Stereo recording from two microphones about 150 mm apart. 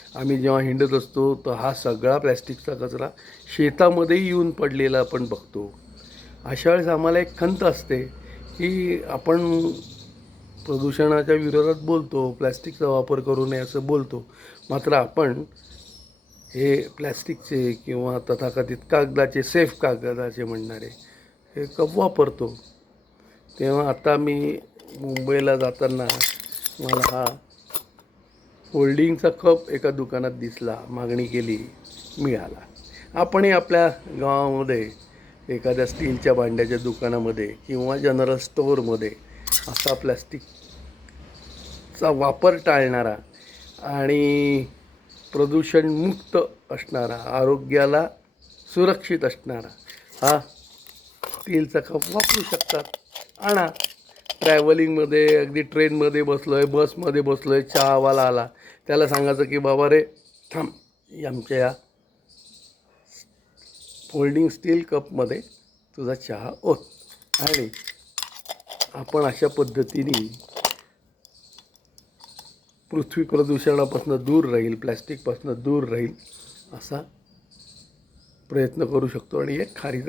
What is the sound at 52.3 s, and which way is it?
Speech, 5° left (ahead or behind).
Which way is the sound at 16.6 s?
5° right (ahead or behind).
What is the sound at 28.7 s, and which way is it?
Speech, 5° right (ahead or behind).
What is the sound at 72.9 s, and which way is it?
Speech, 10° right (ahead or behind).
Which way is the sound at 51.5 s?
10° right (ahead or behind).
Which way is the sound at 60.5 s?
10° right (ahead or behind).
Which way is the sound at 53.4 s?
15° right (ahead or behind).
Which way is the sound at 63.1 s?
10° right (ahead or behind).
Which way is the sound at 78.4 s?
15° right (ahead or behind).